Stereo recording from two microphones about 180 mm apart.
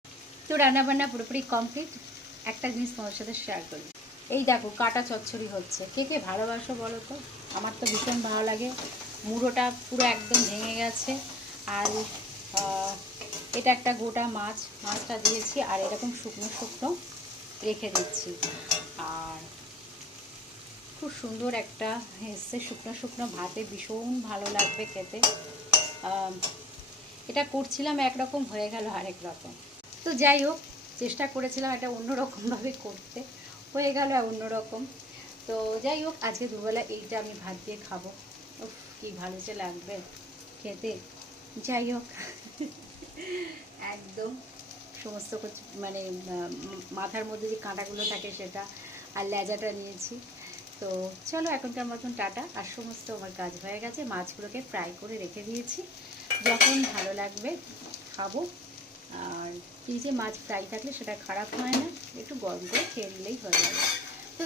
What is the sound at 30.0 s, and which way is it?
Speech, 10° right (ahead or behind).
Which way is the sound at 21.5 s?
5° left (ahead or behind).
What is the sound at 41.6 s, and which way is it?
Speech, 15° right (ahead or behind).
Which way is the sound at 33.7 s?
15° right (ahead or behind).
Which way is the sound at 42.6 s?
30° right (ahead or behind).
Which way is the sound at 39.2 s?
10° right (ahead or behind).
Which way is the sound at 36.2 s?
15° right (ahead or behind).